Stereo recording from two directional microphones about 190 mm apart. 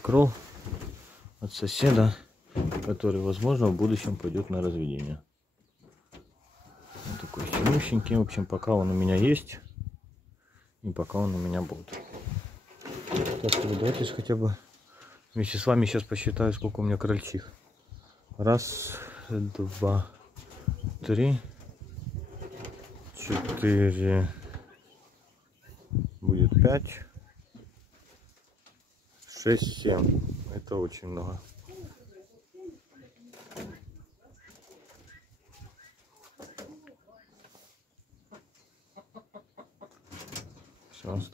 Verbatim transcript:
Крол от соседа, который, возможно, в будущем пойдет на разведение. Вот такой синющенький. В общем, пока он у меня есть, и пока он у меня будет. Так что давайте хотя бы вместе с вами сейчас посчитаю, сколько у меня крольчих. Раз, два, три, четыре, будет пять, шесть, семь. Это очень много. Все.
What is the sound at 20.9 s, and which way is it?
Speech, 5° right (ahead or behind).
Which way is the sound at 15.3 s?
5° right (ahead or behind).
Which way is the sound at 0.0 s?
10° right (ahead or behind).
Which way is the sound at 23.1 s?
15° right (ahead or behind).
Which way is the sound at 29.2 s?
20° right (ahead or behind).